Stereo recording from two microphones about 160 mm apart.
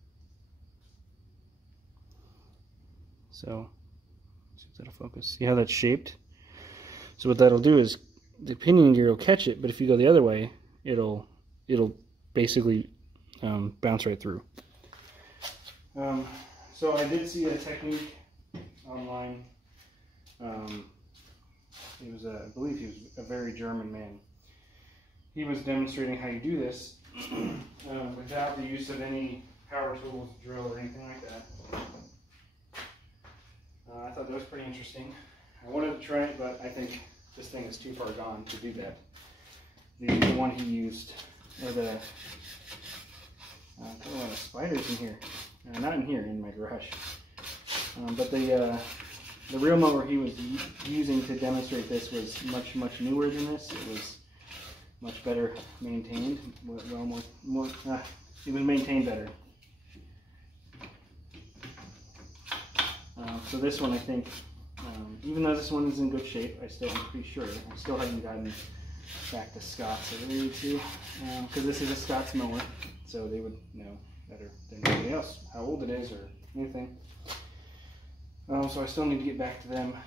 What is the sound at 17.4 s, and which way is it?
Speech, 20° right (ahead or behind).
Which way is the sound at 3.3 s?
20° right (ahead or behind).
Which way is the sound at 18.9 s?
15° right (ahead or behind).